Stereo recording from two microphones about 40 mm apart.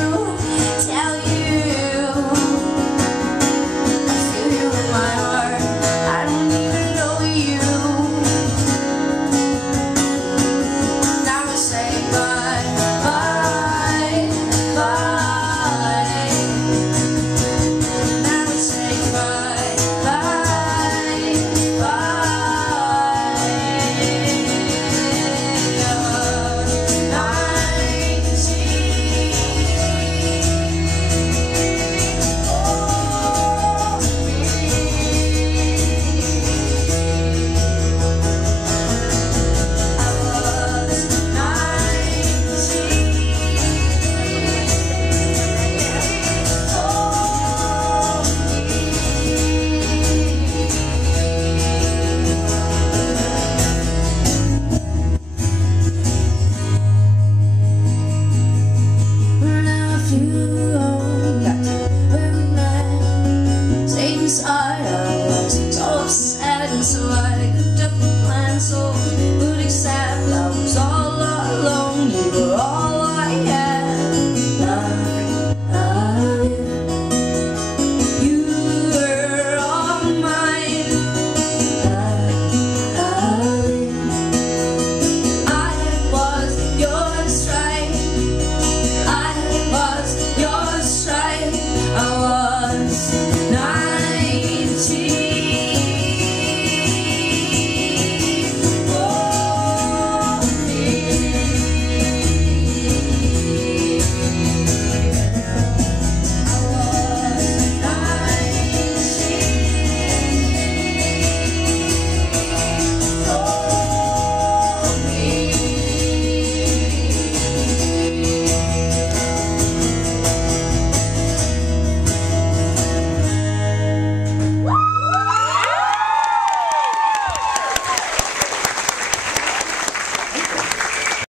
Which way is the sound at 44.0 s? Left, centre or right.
Centre.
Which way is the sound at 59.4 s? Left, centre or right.
Centre.